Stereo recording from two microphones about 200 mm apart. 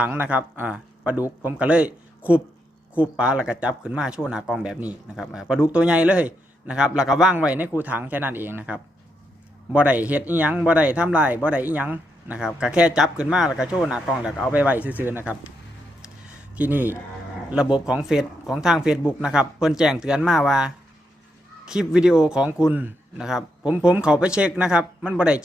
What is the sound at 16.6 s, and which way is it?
Speech, 10° right (ahead or behind).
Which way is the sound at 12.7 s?
5° right (ahead or behind).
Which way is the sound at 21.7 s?
5° right (ahead or behind).